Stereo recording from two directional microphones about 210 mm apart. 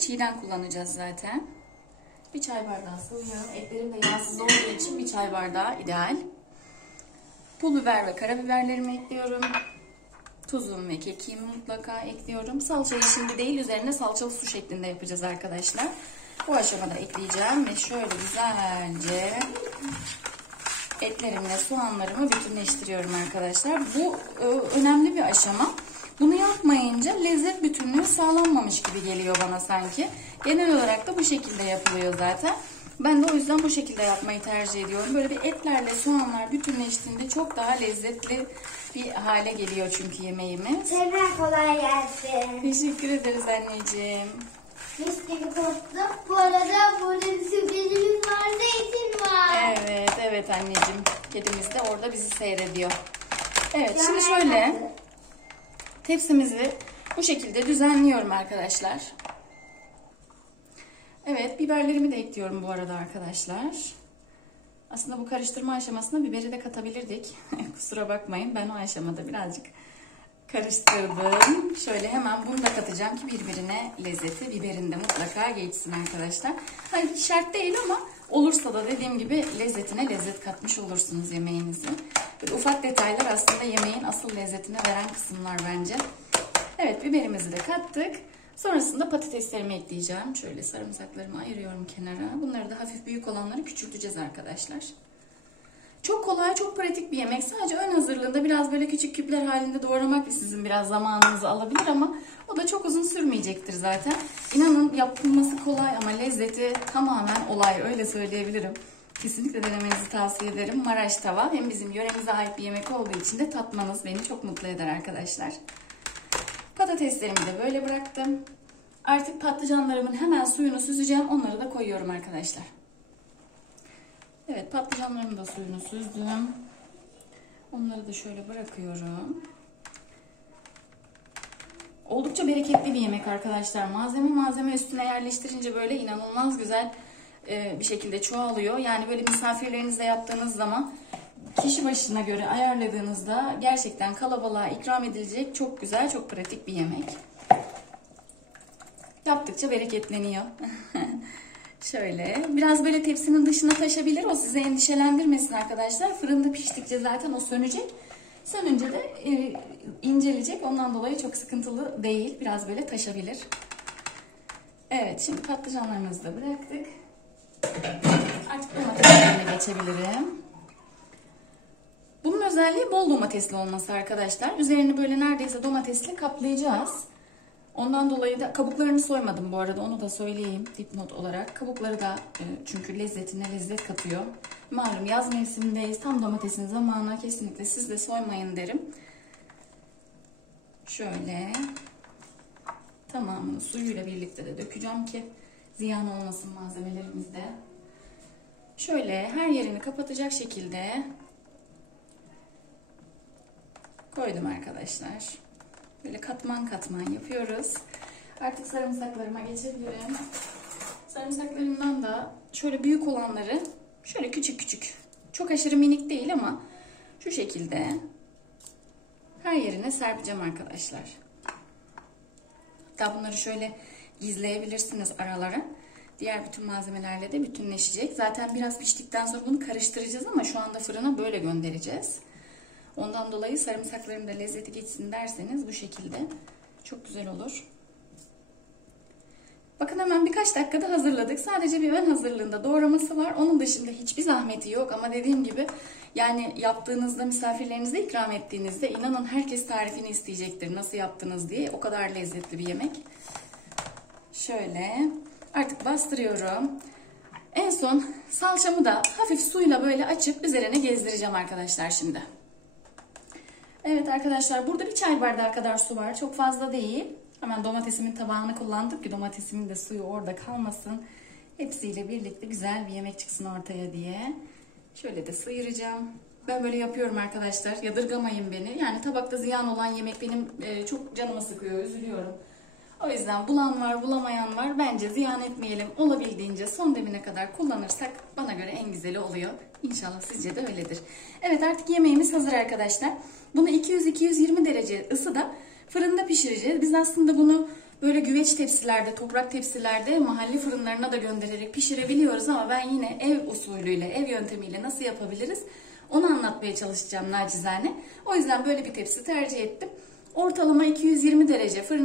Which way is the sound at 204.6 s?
40° right (ahead or behind).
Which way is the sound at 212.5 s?
30° right (ahead or behind).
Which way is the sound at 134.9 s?
35° right (ahead or behind).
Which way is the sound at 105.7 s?
40° right (ahead or behind).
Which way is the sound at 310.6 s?
45° right (ahead or behind).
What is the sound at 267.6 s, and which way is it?
A woman's voice, 35° right (ahead or behind).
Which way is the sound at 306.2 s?
40° right (ahead or behind).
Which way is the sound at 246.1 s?
45° right (ahead or behind).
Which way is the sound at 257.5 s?
40° right (ahead or behind).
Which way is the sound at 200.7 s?
40° right (ahead or behind).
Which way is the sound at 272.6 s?
35° right (ahead or behind).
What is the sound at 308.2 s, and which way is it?
A woman's voice, 45° right (ahead or behind).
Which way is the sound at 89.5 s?
35° right (ahead or behind).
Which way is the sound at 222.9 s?
45° right (ahead or behind).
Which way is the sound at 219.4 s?
40° right (ahead or behind).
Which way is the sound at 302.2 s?
45° right (ahead or behind).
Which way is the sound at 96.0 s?
45° right (ahead or behind).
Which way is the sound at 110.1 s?
45° right (ahead or behind).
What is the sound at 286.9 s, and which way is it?
Speech, 40° right (ahead or behind).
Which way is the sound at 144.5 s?
40° right (ahead or behind).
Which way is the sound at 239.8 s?
40° right (ahead or behind).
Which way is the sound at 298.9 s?
40° right (ahead or behind).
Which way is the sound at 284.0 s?
35° right (ahead or behind).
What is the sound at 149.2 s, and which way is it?
A woman's voice, 40° right (ahead or behind).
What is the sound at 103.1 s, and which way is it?
A woman's voice, 35° right (ahead or behind).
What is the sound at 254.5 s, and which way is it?
A woman's voice, 50° right (ahead or behind).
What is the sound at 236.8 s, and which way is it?
A woman's voice, 30° right (ahead or behind).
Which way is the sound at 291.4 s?
50° right (ahead or behind).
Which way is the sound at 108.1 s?
40° right (ahead or behind).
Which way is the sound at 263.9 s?
35° right (ahead or behind).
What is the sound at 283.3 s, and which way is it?
Speech, 50° right (ahead or behind).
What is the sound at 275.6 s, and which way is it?
A woman's voice, 40° right (ahead or behind).